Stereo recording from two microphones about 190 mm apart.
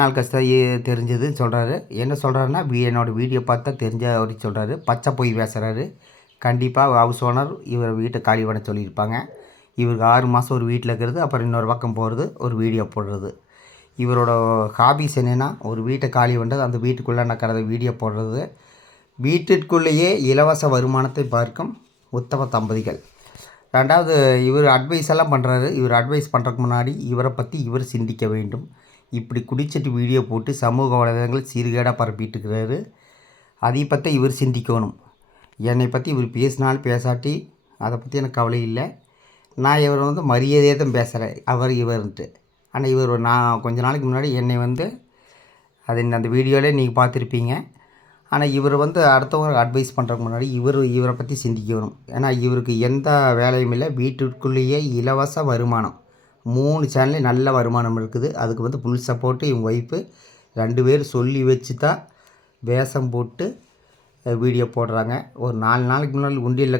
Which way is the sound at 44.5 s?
15° left (ahead or behind).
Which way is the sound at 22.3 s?
20° left (ahead or behind).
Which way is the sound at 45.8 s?
15° left (ahead or behind).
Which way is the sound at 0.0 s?
10° left (ahead or behind).